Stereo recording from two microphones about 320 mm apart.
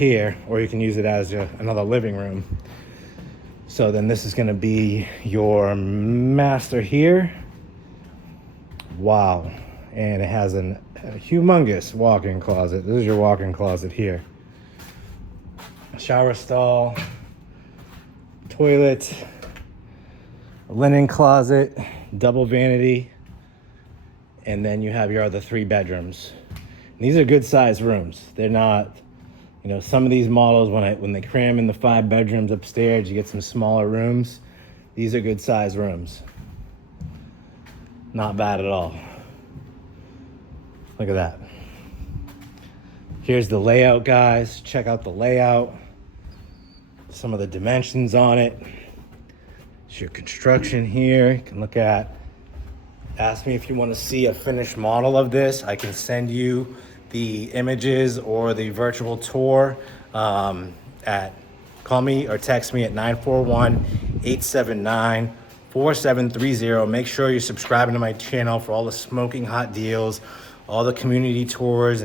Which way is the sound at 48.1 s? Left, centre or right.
Right.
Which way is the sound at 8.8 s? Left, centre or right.
Centre.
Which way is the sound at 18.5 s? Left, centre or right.
Right.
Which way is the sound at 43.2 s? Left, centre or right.
Centre.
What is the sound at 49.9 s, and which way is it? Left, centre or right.
Speech, right.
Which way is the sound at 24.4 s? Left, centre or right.
Centre.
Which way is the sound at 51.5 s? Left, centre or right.
Centre.